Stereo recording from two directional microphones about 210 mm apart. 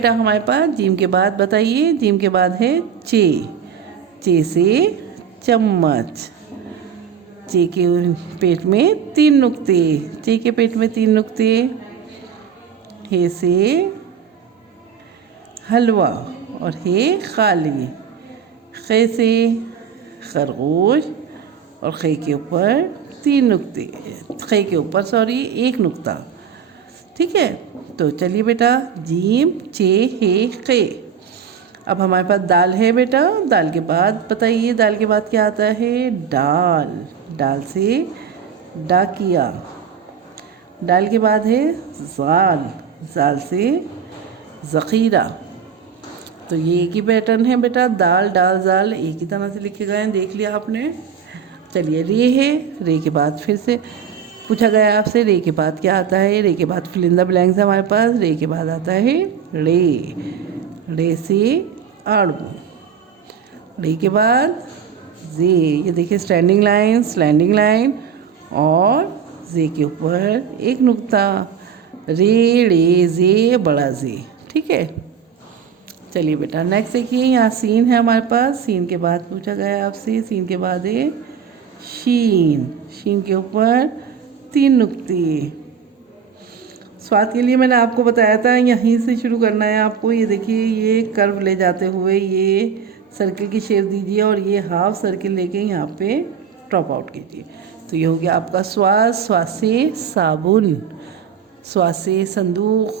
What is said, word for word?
बेटा हमारे पास जीम के बाद बताइए, जीम के बाद है चे। चे से चम्मच। चे के पेट में तीन नुक्ते। चे के पेट में तीन नुक्ते। हे से हलवा और हे खाली। खे से खरगोश और खे के ऊपर तीन नुक्ते। खे के ऊपर सॉरी एक नुक्ता। ठीक है, तो चलिए बेटा जीम चे हे खे। अब हमारे पास दाल है बेटा। दाल के बाद बताइए, दाल के बाद क्या आता है? डाल। डाल से डाकिया। डाल के बाद है ज़ाल। ज़ाल से ज़ख़ीरा। तो ये एक ही पैटर्न है बेटा, दाल डाल ज़ाल एक ही तरह से लिखे गए हैं, देख लिया आपने। चलिए रे है। रे के बाद फिर से पूछा गया आपसे रे के बाद क्या आता है? रे के बाद फिल इन द ब्लैंक्स है हमारे पास। रे के बाद आता है रे। रे से आड़ू। रे के बाद जे। ये देखिए स्टैंडिंग लाइन, स्लैंडिंग लाइन और जे के ऊपर एक नुक्ता। रे रे जे बड़ा जे। ठीक है, चलिए बेटा नेक्स्ट देखिए, यहाँ सीन है हमारे पास। सीन के बाद पूछा गया आपसे, सीन के बाद है शीन। शीन के ऊपर तीन नुक्ते। स्वाद के लिए मैंने आपको बताया था यहीं से शुरू करना है आपको। ये देखिए ये कर्व ले जाते हुए ये सर्किल की शेप दीजिए और ये हाफ सर्किल लेके यहाँ पे ड्रॉप आउट कीजिए। तो ये हो गया आपका स्वाद। स्वाद से साबुन। स्वाद से संदूक।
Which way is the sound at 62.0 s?
50° right (ahead or behind).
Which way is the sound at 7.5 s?
50° right (ahead or behind).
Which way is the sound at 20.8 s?
50° right (ahead or behind).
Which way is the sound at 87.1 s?
45° right (ahead or behind).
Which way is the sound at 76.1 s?
50° right (ahead or behind).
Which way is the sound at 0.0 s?
50° right (ahead or behind).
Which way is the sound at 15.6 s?
50° right (ahead or behind).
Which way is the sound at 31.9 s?
50° right (ahead or behind).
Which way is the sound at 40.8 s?
45° right (ahead or behind).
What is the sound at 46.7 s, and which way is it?
A woman's voice, 55° right (ahead or behind).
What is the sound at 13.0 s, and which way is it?
A woman's voice, 50° right (ahead or behind).